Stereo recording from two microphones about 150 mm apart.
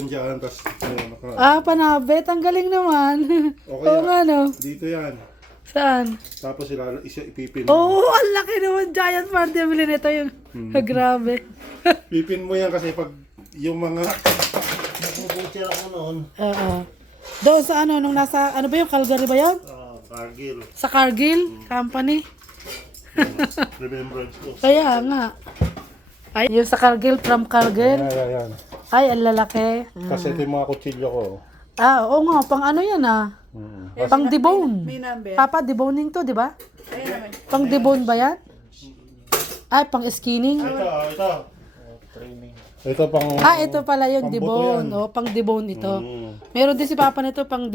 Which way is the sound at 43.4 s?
30° right (ahead or behind).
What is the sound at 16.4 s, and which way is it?
Speech, 50° right (ahead or behind).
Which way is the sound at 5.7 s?
15° right (ahead or behind).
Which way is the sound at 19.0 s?
35° right (ahead or behind).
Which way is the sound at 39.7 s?
30° right (ahead or behind).